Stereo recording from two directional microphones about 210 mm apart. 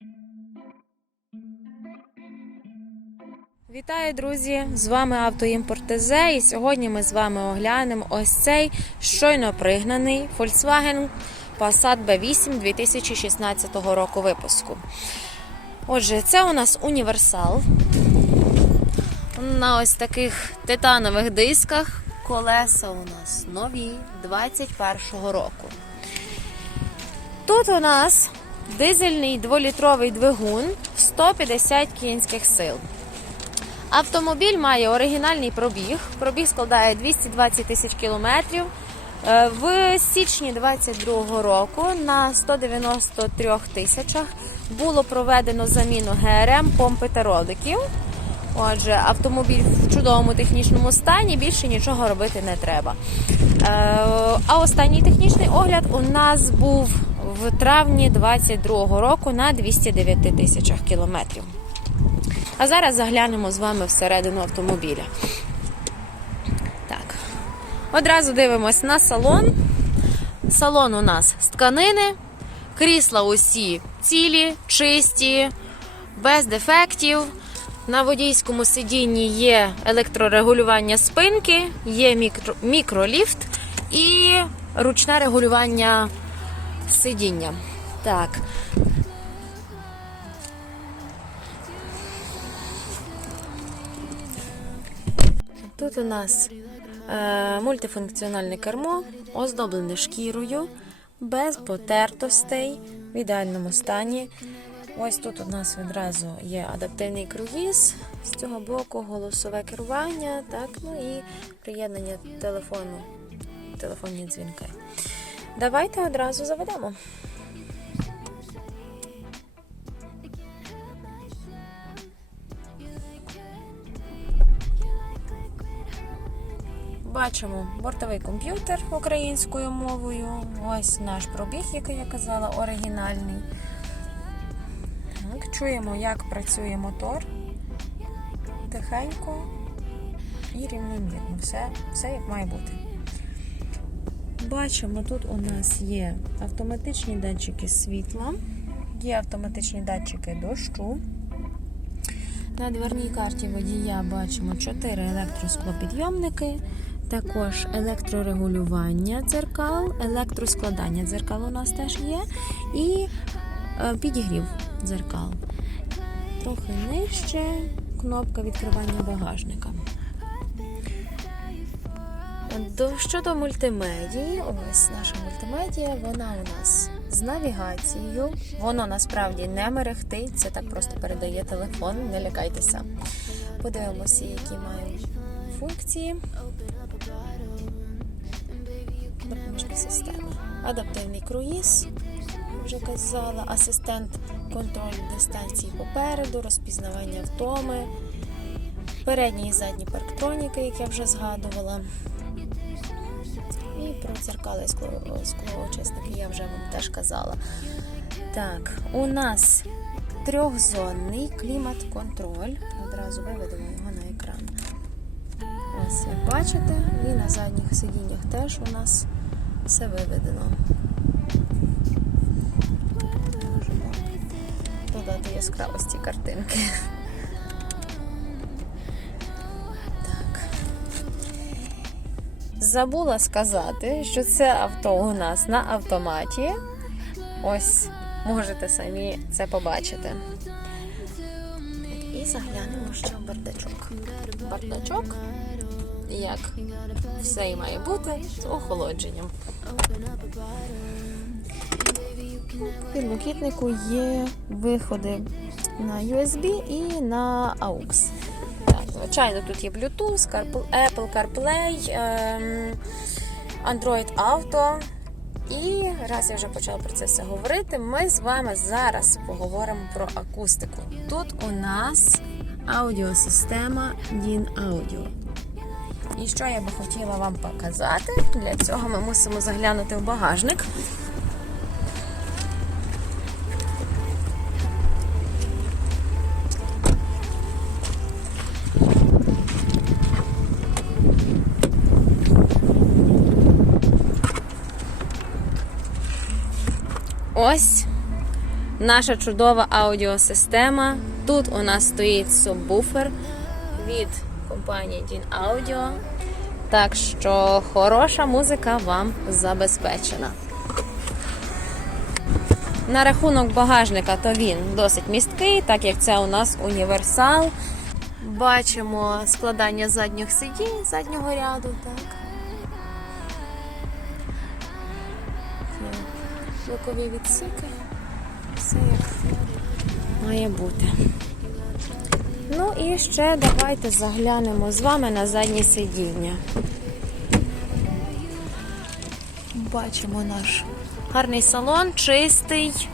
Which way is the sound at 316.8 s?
15° right (ahead or behind).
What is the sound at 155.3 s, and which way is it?
Speech, centre (ahead or behind).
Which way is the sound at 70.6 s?
5° left (ahead or behind).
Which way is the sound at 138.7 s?
15° right (ahead or behind).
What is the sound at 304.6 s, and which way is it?
Speech, centre (ahead or behind).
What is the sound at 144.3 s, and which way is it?
Speech, centre (ahead or behind).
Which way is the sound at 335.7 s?
10° right (ahead or behind).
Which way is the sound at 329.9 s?
5° left (ahead or behind).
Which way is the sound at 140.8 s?
Centre (ahead or behind).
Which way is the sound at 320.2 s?
5° right (ahead or behind).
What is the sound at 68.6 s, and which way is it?
Speech, 5° right (ahead or behind).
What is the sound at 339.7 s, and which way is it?
A woman's voice, 15° left (ahead or behind).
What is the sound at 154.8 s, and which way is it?
Speech, 15° right (ahead or behind).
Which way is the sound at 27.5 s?
10° left (ahead or behind).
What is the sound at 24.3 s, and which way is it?
Speech, 15° left (ahead or behind).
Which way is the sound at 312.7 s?
Centre (ahead or behind).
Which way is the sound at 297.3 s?
Centre (ahead or behind).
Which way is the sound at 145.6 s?
Centre (ahead or behind).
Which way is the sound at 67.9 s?
5° right (ahead or behind).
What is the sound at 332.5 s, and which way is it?
A woman's voice, centre (ahead or behind).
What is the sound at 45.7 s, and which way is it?
Speech, 10° left (ahead or behind).